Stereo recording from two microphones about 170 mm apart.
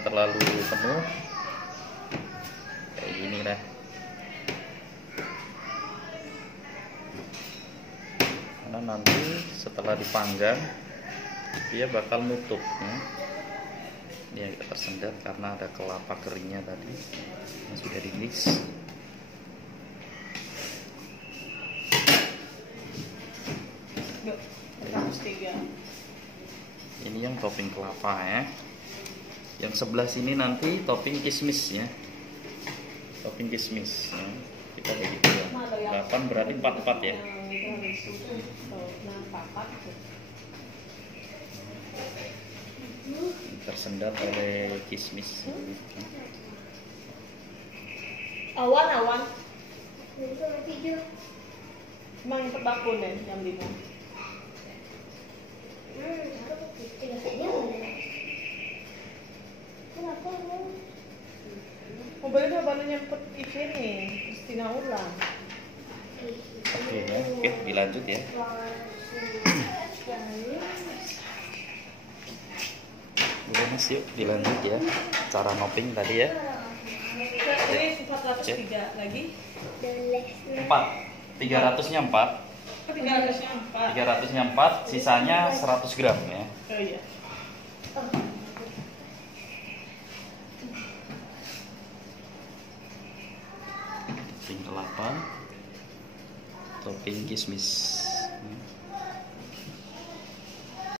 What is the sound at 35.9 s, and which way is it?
Speech, 40° right (ahead or behind).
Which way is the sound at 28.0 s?
20° right (ahead or behind).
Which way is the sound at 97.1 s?
Centre (ahead or behind).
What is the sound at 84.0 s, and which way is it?
A man's voice, 10° left (ahead or behind).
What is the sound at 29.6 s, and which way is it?
Speech, 20° right (ahead or behind).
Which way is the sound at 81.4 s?
5° left (ahead or behind).